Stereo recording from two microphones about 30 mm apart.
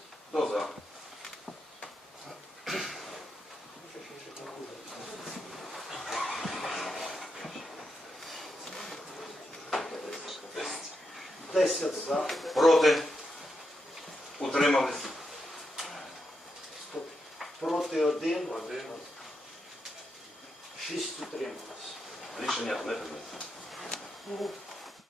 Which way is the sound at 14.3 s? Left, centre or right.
Centre.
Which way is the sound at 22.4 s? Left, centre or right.
Centre.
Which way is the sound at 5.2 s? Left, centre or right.
Centre.